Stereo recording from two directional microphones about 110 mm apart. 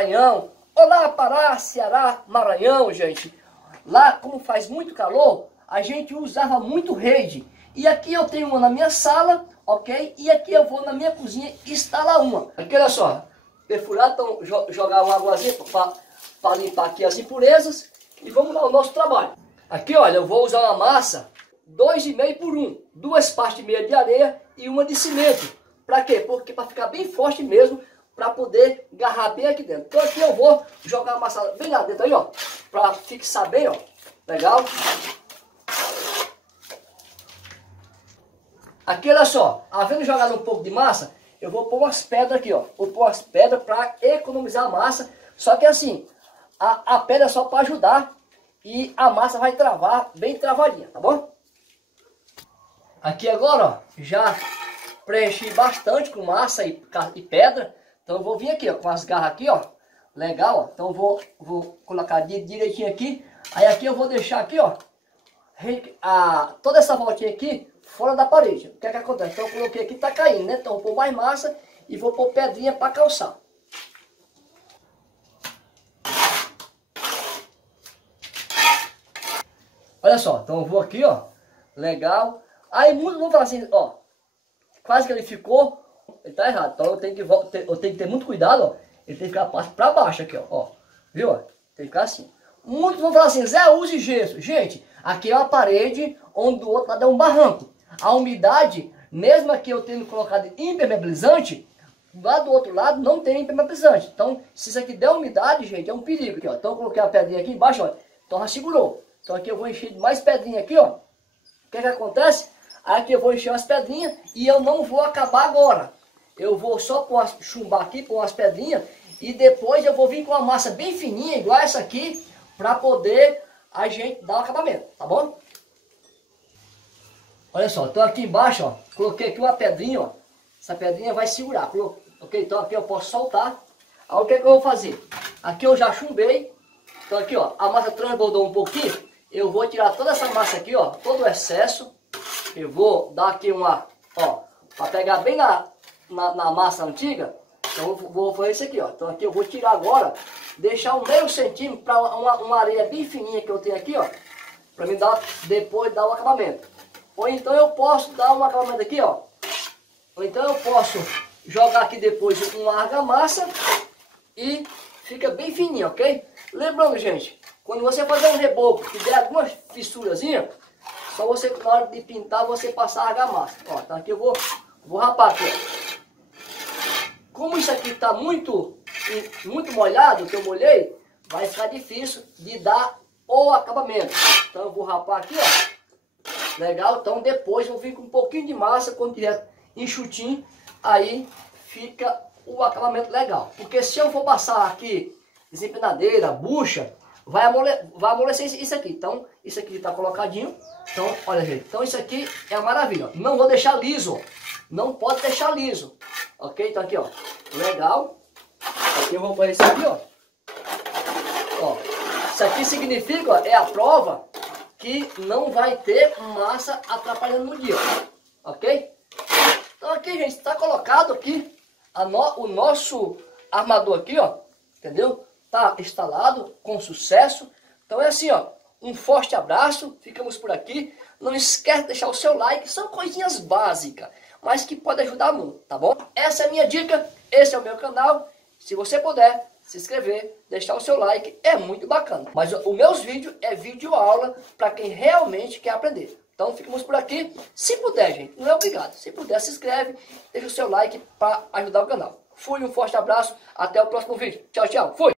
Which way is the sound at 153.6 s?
10° right (ahead or behind).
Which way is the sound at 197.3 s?
10° right (ahead or behind).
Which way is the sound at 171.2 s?
20° left (ahead or behind).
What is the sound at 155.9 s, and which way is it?
Speech, 15° right (ahead or behind).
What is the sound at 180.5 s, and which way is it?
Filing, 10° right (ahead or behind).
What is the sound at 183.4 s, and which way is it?
Filing, 15° right (ahead or behind).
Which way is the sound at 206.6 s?
10° right (ahead or behind).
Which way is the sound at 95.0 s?
5° right (ahead or behind).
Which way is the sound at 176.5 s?
Centre (ahead or behind).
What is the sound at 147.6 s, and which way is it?
Dishes, 5° right (ahead or behind).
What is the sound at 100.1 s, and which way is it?
A woman's voice, 10° right (ahead or behind).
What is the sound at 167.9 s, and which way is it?
Filing, 10° right (ahead or behind).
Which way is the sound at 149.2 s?
10° right (ahead or behind).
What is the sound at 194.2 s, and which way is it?
Speech, 10° right (ahead or behind).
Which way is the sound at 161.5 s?
10° right (ahead or behind).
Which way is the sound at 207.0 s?
Centre (ahead or behind).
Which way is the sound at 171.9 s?
10° right (ahead or behind).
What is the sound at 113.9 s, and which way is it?
A woman's voice, 5° right (ahead or behind).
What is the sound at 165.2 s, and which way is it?
Filing, 15° right (ahead or behind).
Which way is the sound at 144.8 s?
5° right (ahead or behind).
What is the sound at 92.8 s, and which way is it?
Speech, 10° right (ahead or behind).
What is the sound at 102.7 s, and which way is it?
A woman's voice, 5° right (ahead or behind).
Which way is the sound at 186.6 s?
10° right (ahead or behind).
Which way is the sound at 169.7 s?
10° right (ahead or behind).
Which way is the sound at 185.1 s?
Centre (ahead or behind).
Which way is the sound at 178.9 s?
Centre (ahead or behind).